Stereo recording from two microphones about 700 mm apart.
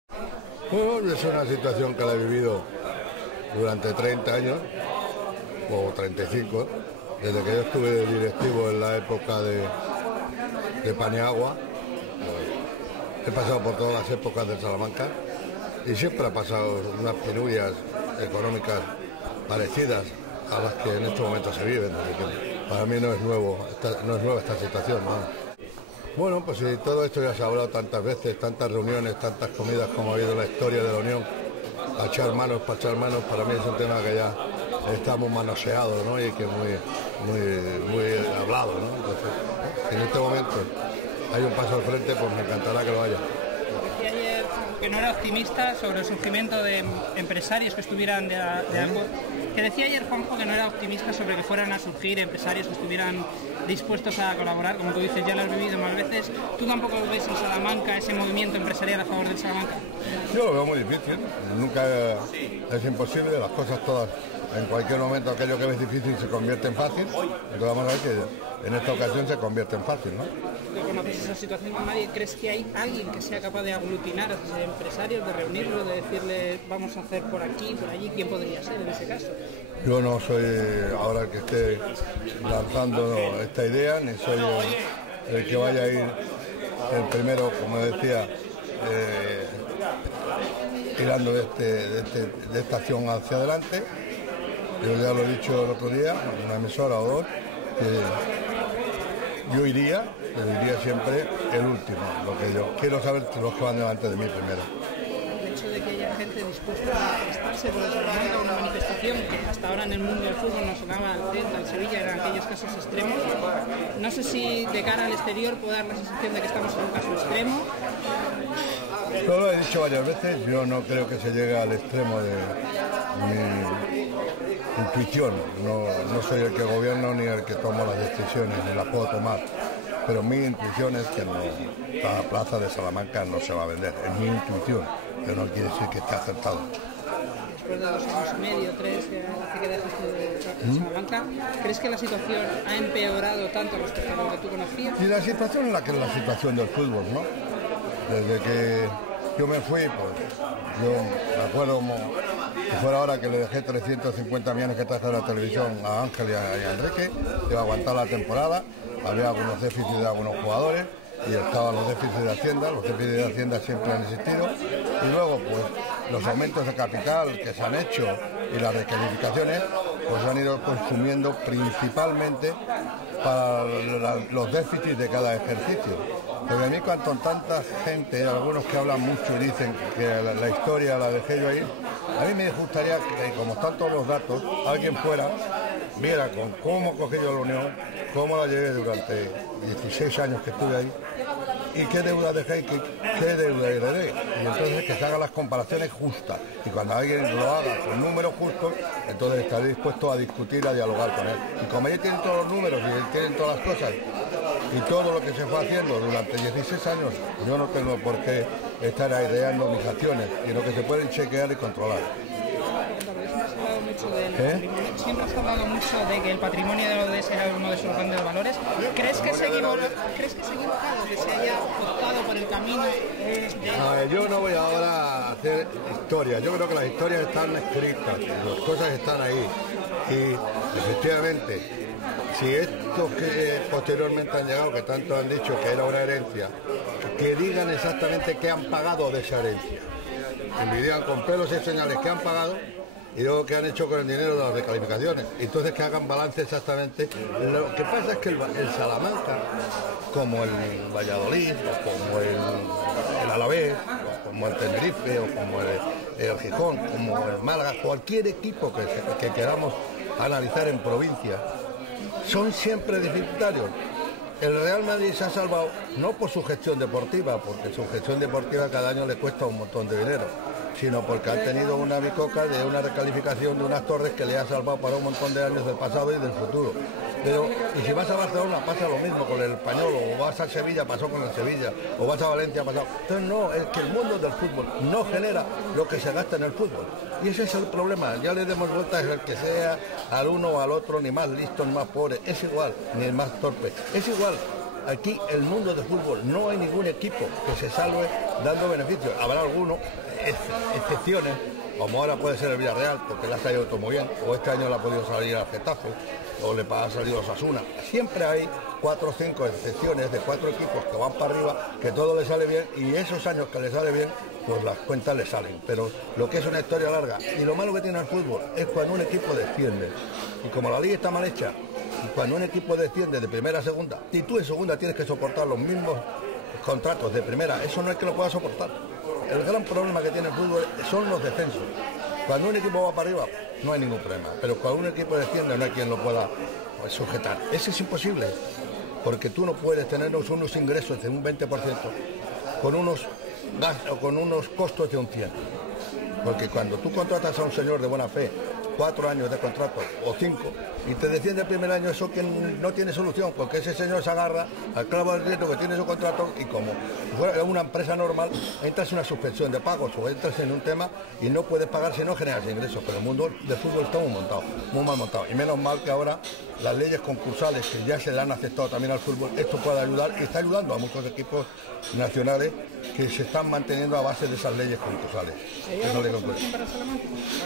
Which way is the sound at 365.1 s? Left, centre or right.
Left.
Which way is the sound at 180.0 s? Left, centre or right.
Left.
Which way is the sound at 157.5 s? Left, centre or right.
Left.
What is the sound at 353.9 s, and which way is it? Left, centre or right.
A man's voice, left.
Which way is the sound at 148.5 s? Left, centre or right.
Left.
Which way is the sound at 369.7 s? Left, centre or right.
Left.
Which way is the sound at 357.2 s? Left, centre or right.
Left.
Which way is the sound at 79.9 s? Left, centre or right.
Left.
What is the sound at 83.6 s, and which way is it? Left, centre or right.
A man's voice, left.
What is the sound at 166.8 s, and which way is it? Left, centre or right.
Speech, left.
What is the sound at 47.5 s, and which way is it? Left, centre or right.
Speech, left.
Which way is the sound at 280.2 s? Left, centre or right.
Left.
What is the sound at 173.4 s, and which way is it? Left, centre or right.
Speech, left.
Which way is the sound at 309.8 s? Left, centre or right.
Left.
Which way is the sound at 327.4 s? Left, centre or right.
Left.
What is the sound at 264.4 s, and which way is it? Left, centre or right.
Speech, left.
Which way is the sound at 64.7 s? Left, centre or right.
Left.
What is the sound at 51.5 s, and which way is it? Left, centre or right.
Speech, left.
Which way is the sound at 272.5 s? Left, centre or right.
Left.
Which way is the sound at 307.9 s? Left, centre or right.
Left.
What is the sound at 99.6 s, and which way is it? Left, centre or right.
A man's voice, left.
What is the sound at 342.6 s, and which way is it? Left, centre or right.
Speech, left.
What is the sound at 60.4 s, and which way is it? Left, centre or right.
Speech, left.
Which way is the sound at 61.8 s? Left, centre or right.
Left.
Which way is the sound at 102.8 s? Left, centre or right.
Left.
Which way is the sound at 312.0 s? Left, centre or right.
Left.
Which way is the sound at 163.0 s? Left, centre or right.
Left.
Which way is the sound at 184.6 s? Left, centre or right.
Left.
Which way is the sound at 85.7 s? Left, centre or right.
Left.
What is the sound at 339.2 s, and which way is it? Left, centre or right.
Speech, left.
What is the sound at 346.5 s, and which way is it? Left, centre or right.
Speech, left.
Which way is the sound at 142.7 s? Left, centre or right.
Centre.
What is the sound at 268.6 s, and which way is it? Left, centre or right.
Speech, left.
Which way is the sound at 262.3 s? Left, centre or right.
Left.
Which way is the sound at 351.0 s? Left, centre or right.
Left.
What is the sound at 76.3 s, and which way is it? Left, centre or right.
Speech, centre.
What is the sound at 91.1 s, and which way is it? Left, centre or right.
Speech, left.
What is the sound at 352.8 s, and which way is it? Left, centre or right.
Speech, left.